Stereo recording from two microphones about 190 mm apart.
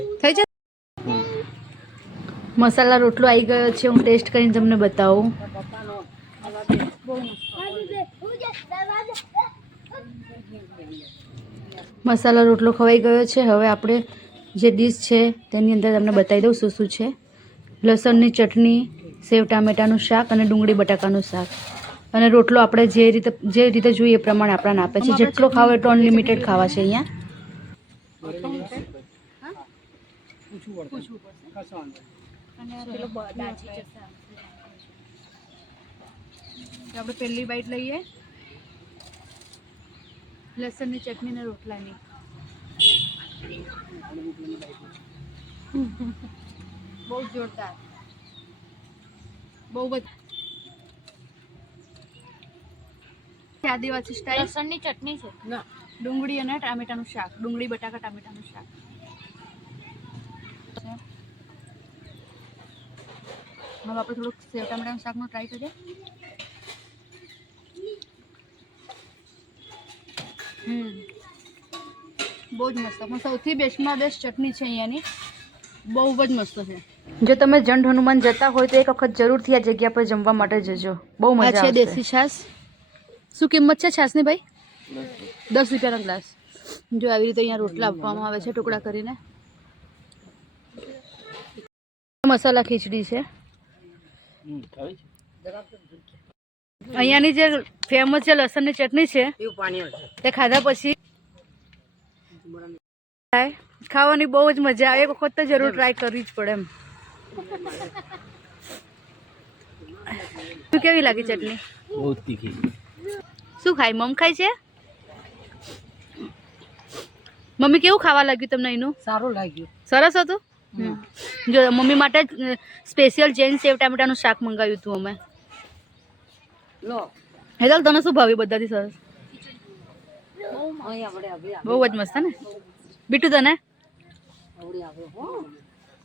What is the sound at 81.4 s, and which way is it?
Speech, 30° right (ahead or behind).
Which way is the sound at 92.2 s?
20° right (ahead or behind).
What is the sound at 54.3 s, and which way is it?
A woman's voice, 30° right (ahead or behind).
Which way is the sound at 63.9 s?
20° left (ahead or behind).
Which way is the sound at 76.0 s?
45° left (ahead or behind).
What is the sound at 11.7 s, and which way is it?
A woman's voice, 25° right (ahead or behind).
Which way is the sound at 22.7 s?
10° right (ahead or behind).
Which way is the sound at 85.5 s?
25° right (ahead or behind).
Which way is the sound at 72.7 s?
20° left (ahead or behind).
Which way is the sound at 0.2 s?
10° left (ahead or behind).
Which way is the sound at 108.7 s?
10° right (ahead or behind).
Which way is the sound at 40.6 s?
5° left (ahead or behind).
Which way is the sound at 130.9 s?
15° right (ahead or behind).